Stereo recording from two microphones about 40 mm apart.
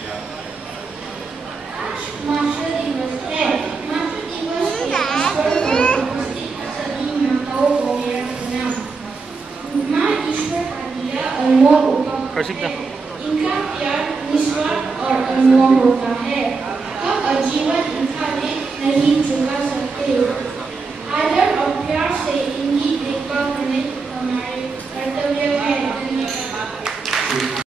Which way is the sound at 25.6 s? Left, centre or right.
Centre.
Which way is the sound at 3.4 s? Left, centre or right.
Centre.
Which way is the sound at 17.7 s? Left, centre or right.
Centre.